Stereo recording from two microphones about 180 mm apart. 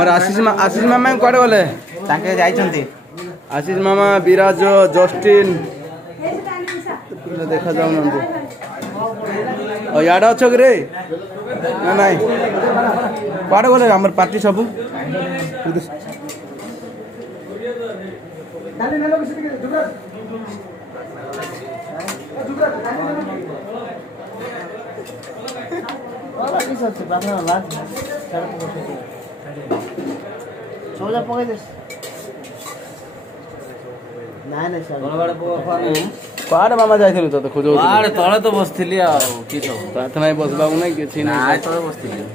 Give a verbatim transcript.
और आशीष आशीष मामा कुआडे गले ताके जाइछन्ती आशीष मामा विराज जस्टिन देखा जाऊ ना याड अच्छ रे ना नाई कुआडे गले हमर पार्टी सब सोजा पकाई देस ना ना सर बड़बड़ पका कुआडे मामा जाइथिलु त खोजौ कुआडे तळे तो बसथिली आ कि सब प्रार्थना बसबाउ नै कि छी नै तळे बसथिली।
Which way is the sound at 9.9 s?
5° right (ahead or behind).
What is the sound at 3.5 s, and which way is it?
Speech, 5° right (ahead or behind).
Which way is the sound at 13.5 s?
15° right (ahead or behind).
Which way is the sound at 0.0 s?
Centre (ahead or behind).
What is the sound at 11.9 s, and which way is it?
Speech, 20° right (ahead or behind).